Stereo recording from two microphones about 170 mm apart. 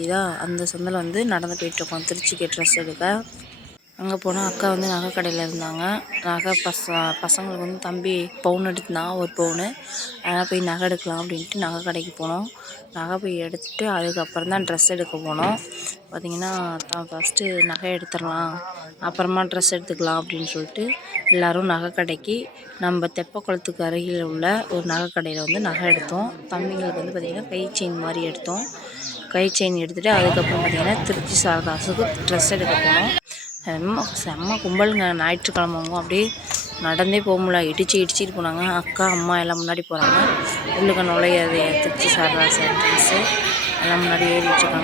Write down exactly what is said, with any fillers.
இதான் அந்த சந்தையில் வந்து நடந்து போயிட்டுருக்கோம் திருச்சிக்கு ட்ரெஸ் எடுக்க. அங்கே போனால் அக்கா வந்து நகை கடையில் இருந்தாங்க. நகை பச பசங்களுக்கு வந்து தம்பி பவுன் எடுத்துனான், ஒரு பவுனு. அதனால் போய் நகை எடுக்கலாம் அப்படின்ட்டு நகை கடைக்கு போனோம். நகை போய் எடுத்துகிட்டு அதுக்கப்புறம் தான் ட்ரெஸ் எடுக்க போனோம். பார்த்திங்கன்னா தான் ஃபஸ்ட்டு நகை எடுத்துடலாம், அப்புறமா ட்ரெஸ் எடுத்துக்கலாம் அப்படின்னு சொல்லிட்டு எல்லோரும் நகை கடைக்கு நம்ம தெப்பக்குளத்துக்கு அருகில் உள்ள ஒரு நகை கடையில் வந்து நகை எடுத்தோம். தம்பிங்களுக்கு வந்து பார்த்திங்கன்னா கை செயின் மாதிரி எடுத்தோம். கை செயின் எடுத்துகிட்டு அதுக்கப்புறம் பார்த்திங்கன்னா திருச்சி சாரதாஸுக்கு ட்ரெஸ் எடுக்க போனோம். செம்ம செம்ம கும்பலுங்க. ஞாயிற்றுக்கிழமங்க அப்படியே நடந்தே போக முடியல, இடிச்சு இடிச்சிட்டு போனாங்க. அக்கா அம்மா எல்லாம் முன்னாடி போகிறாங்க. உள்ளுக்க நுழையாது திருச்சி சாரதாஸ் என்ட்ரன்ஸு எல்லாம் முன்னாடி ஏறிட்டுருக்காங்க.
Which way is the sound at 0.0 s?
5° left (ahead or behind).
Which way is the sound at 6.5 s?
15° left (ahead or behind).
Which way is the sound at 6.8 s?
5° left (ahead or behind).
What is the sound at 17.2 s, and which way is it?
Speech, 15° right (ahead or behind).